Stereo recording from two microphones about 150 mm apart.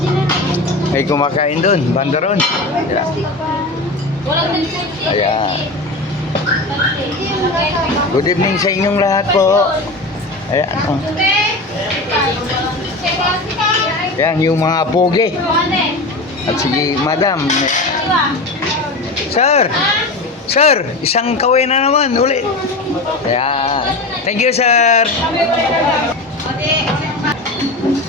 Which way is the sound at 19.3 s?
45° left (ahead or behind).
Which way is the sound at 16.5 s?
25° left (ahead or behind).